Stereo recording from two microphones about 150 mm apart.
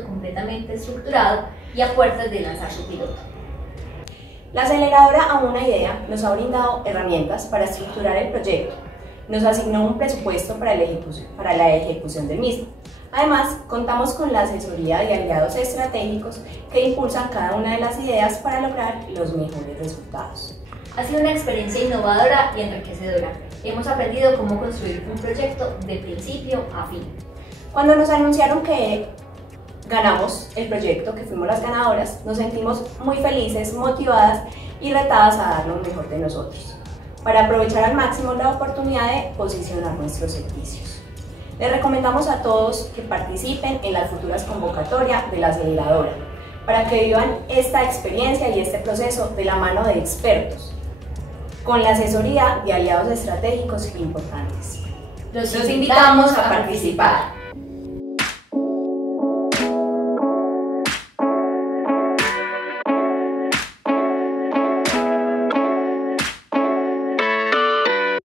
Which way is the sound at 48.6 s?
20° right (ahead or behind).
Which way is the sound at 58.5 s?
Centre (ahead or behind).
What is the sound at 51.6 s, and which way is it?
A woman's voice, 20° right (ahead or behind).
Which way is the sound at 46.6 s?
20° right (ahead or behind).